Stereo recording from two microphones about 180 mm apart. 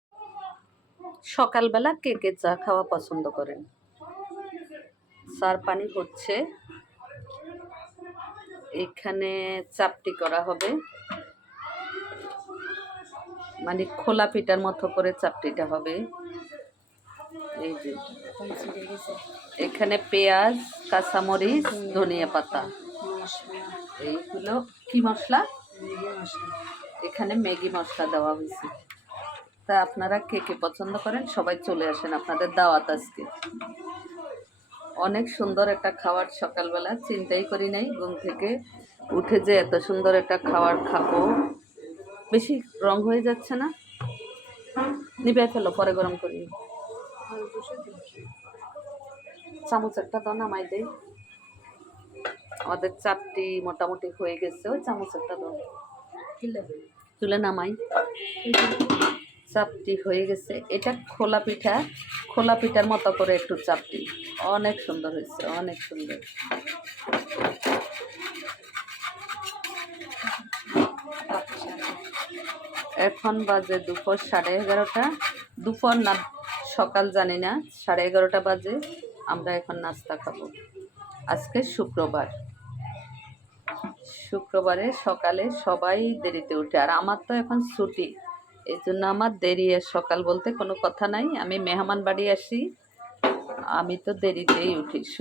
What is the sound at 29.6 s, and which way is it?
Speech, 10° right (ahead or behind).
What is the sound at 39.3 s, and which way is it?
Speech, 5° right (ahead or behind).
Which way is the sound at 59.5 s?
10° right (ahead or behind).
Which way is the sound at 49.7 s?
5° right (ahead or behind).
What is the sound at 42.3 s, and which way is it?
Speech, 10° right (ahead or behind).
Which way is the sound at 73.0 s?
15° right (ahead or behind).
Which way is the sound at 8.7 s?
5° right (ahead or behind).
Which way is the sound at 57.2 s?
5° right (ahead or behind).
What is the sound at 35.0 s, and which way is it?
Speech, 10° right (ahead or behind).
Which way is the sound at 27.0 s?
15° right (ahead or behind).